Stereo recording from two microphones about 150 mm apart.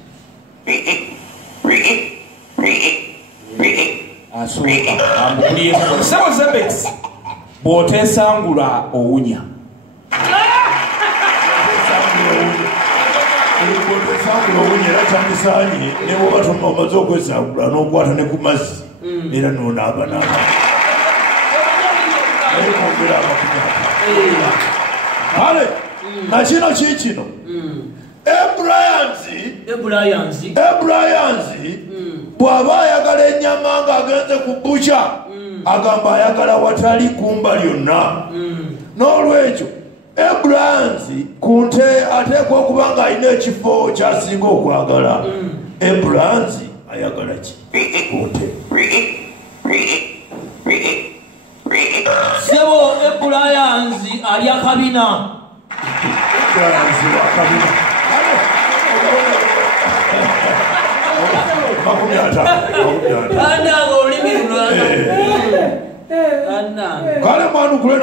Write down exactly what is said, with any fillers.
asooka ambukuliyeko sawa Zebex bw'otesangula owunya bw'otesangula owunya era kyandisaanye ne bw'oba tonna omaze okwesangula n'okwata ne ku mazzi era n'onaaba naaba naye kwongera amakunyaka kale nakino kiikino Ebrians bw'aba ayagala ennyama ng'agenze ku bucha agamba ayagala watali gumba lyonna n'olwekyo Ebrians ku nte ateekwa okuba ng'alina ekifo ky'asinga okwagala Ebrians ayagala ki ku nte sebo Ebrians alya kabina kale mwana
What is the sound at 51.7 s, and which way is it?
Burping, 35° left (ahead or behind).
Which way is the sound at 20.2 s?
40° left (ahead or behind).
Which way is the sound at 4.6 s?
40° left (ahead or behind).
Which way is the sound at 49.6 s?
35° left (ahead or behind).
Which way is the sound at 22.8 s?
40° left (ahead or behind).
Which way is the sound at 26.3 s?
35° left (ahead or behind).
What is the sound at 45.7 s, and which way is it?
A man's voice, 35° left (ahead or behind).